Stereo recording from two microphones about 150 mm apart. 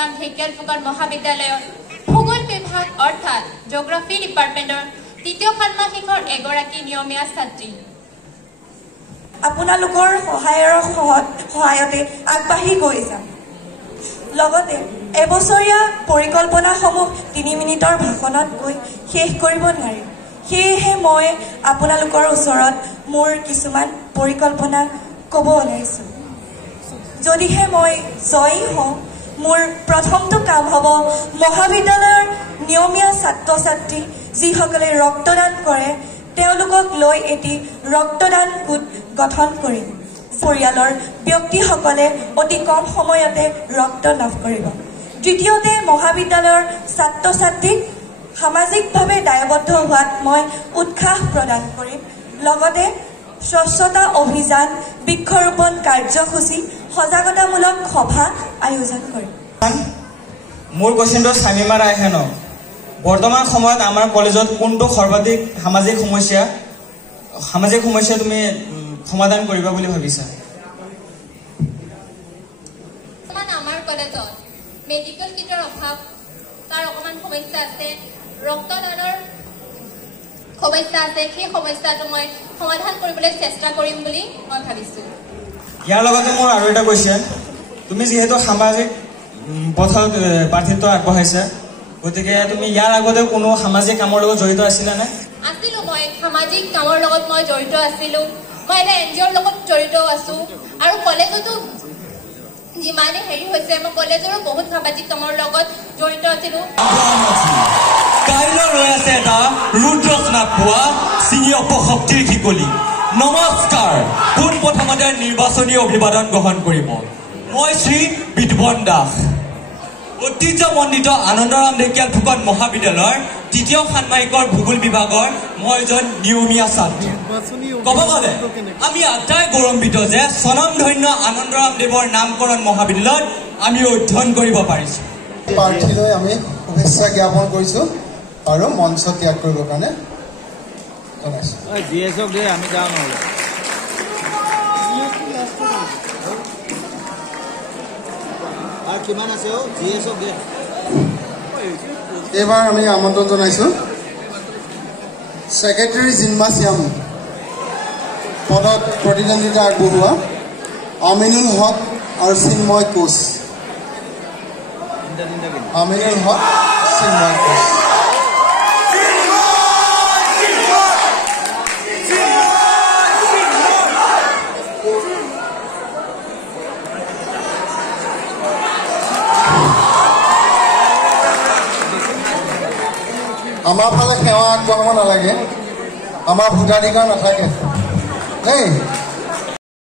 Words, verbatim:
ঢেকিয়াল ফুকন মহাবিদ্যালয়ৰ ভূগোল বিভাগ অৰ্থাৎ জিঅ'গ্ৰাফি ডিপাৰ্টমেণ্টৰ তৃতীয় ষান্মাসিকৰ এগৰাকী নিয়মীয়া ছাত্ৰী। আপোনালোকৰ সহায়ৰ সহায়তে আগবাঢ়ি গৈ যাম। লগতে এবছৰীয়া পৰিকল্পনাসমূহ তিনি মিনিটৰ ভাষণত কৈ শেষ কৰিব নোৱাৰিম। সেয়েহে মই আপোনালোকৰ ওচৰত মোৰ কিছুমান পৰিকল্পনা ক'ব ওলাইছোঁ। যদিহে মই জয়ী হওঁ, মোৰ প্ৰথমটো কাম হ'ব মহাবিদ্যালয়ৰ নিয়মীয়া ছাত্ৰ ছাত্ৰী যিসকলে ৰক্তদান কৰে তেওঁলোকক লৈ এটি ৰক্তদান গোট গঠন কৰিম। পৰিয়ালৰ ব্যক্তিসকলে অতি কম সময়তে ৰক্ত লাভ কৰিব। দ্বিতীয়তে মহাবিদ্যালয়ৰ ছাত্ৰ ছাত্ৰীক সামাজিকভাৱে দায়বদ্ধ হোৱাত মই উৎসাহ প্ৰদান কৰিম। লগতে স্বচ্ছতা অভিযান, বৃক্ষৰোপণ কাৰ্যসূচী, সজাগতামূলক সভা আয়োজন কৰিম। মোৰ কোৱেশ্যনটো শামিমা ৰায়হানক। বৰ্তমান সময়ত আমাৰ কলেজত কোনটো সৰ্বাধিক সামাজিক সমস্যা সামাজিক সমস্যা তুমি সমাধান কৰিবা বুলি ভাবিছা? আমাৰ কলেজত মেডিকেল কিটৰ অভাৱ, তাৰ অকমান সমস্যা আছে, ৰক্তদানৰ সমস্যা আছে। সেই সমস্যাটো মই সমাধান কৰিবলৈ চেষ্টা কৰিম বুলি মই ভাবিছোঁ। ইয়াৰ লগতে মোৰ আৰু এটা কুৱেশ্যন, তুমি যিহেতু সামাজিক পথত প্ৰাৰ্থিত্ব আগবঢ়াইছা, গতিকে তুমি ইয়াৰ আগতে কোনো সামাজিক কামৰ লগত জড়িত আছিলা নে? আছিলো, মই সামাজিক কামৰ লগত মই জড়িত আছিলো। মই এটা এন জি অ'ৰ লগত জড়িত আছো আৰু কলেজতো যিমানে হেৰি হৈছে মই কলেজৰো বহুত সামাজিক কামৰ লগত জড়িত আছিলো। কাইলৈ ৰৈ আছে এটা ৰুদ্ৰসনাক পোৱা চিঙি অপশক্তিৰ শিকলি। নমস্কাৰ, পোন প্ৰথমতে নিৰ্বাচনী অভিবাদন গ্ৰহণ কৰিব। মই শ্ৰী বিতবন দাস, ঐতিহ্যমণ্ডিত আনন্দৰাম ঢেকিয়াল ফুকন মহাবিদ্যালয়ৰ তৃতীয় ষান্মাসিকৰ ভূগোল বিভাগৰ মই এজন নিয়মীয়া ছাত্ৰী। ক'ব গ'লে আমি আটাই গৌৰৱান্বিত যে স্বনামধন্য আনন্দৰাম দেৱৰ নামকৰণ মহাবিদ্যালয়ত আমি অধ্যয়ন কৰিব পাৰিছোঁ। প্ৰাৰ্থীলৈ আমি শুভেচ্ছা জ্ঞাপন কৰিছোঁ আৰু মঞ্চ ত্যাগ কৰিবৰ কাৰণে জনাইছোঁ। এইবাৰ আমি আমন্ত্ৰণ জনাইছোঁ ছেক্ৰেটাৰী জিন্মা শ্যাম পদত প্ৰতিদ্বন্দ্বিতা আগবঢ়োৱা আমিনুল হক আৰু চিন্ময় কোচ। আমিনুল হক, চিন্ময় কোচ। আমাৰ ফালে সেৱা আগবঢ়াব নালাগে, আমাৰ ভোটাধিকাৰ নাথাকে দেই।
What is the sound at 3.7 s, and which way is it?
A woman's voice, 45° left (ahead or behind).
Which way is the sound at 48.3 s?
50° left (ahead or behind).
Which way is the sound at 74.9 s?
60° left (ahead or behind).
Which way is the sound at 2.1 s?
45° left (ahead or behind).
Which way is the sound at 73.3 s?
60° left (ahead or behind).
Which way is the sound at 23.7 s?
50° left (ahead or behind).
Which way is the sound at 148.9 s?
30° right (ahead or behind).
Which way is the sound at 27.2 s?
50° left (ahead or behind).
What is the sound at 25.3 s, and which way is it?
A woman's voice, 50° left (ahead or behind).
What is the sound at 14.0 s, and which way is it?
A woman's voice, 45° left (ahead or behind).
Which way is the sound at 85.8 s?
55° left (ahead or behind).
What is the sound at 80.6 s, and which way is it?
A woman's voice, 60° left (ahead or behind).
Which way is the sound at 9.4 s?
45° left (ahead or behind).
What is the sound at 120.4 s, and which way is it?
A man's voice, 45° left (ahead or behind).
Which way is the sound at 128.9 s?
50° left (ahead or behind).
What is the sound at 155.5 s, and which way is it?
A man's voice, 90° left.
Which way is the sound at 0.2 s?
45° left (ahead or behind).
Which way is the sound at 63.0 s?
45° left (ahead or behind).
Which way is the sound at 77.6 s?
60° left (ahead or behind).